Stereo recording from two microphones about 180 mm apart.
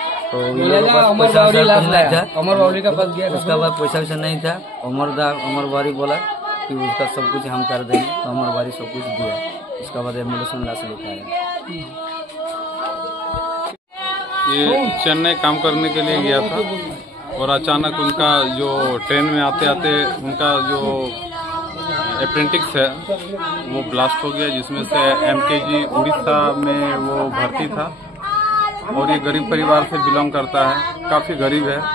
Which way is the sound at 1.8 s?
10° right (ahead or behind).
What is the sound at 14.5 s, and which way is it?
A man's voice, 5° right (ahead or behind).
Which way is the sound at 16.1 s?
Centre (ahead or behind).